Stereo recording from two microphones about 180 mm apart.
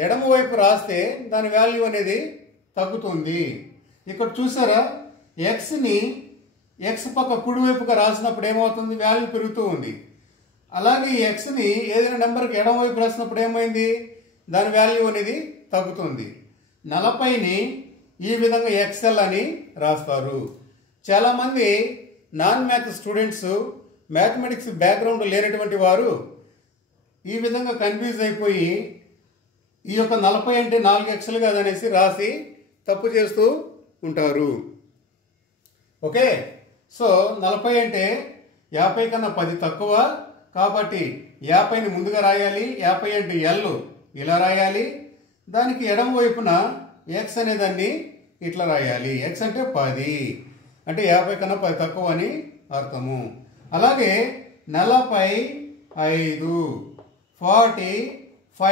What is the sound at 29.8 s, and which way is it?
Speech, 40° left (ahead or behind).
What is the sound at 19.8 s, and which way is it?
Speech, 45° left (ahead or behind).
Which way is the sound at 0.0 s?
45° left (ahead or behind).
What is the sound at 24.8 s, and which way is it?
Speech, 45° left (ahead or behind).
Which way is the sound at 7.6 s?
40° left (ahead or behind).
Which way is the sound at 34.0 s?
45° left (ahead or behind).